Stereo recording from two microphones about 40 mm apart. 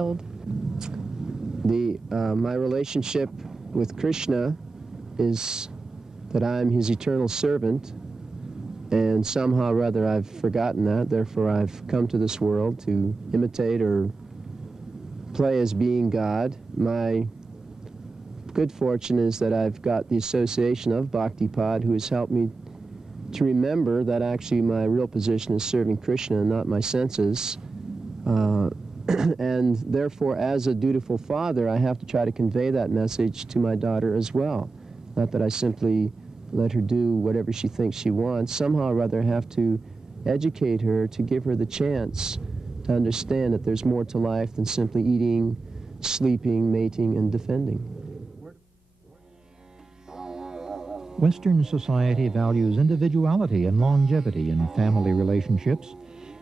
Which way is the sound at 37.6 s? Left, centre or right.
Centre.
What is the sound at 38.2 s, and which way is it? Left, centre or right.
Speech, centre.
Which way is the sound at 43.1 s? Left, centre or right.
Centre.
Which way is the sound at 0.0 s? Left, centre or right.
Centre.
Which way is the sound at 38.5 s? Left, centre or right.
Centre.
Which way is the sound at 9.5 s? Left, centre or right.
Centre.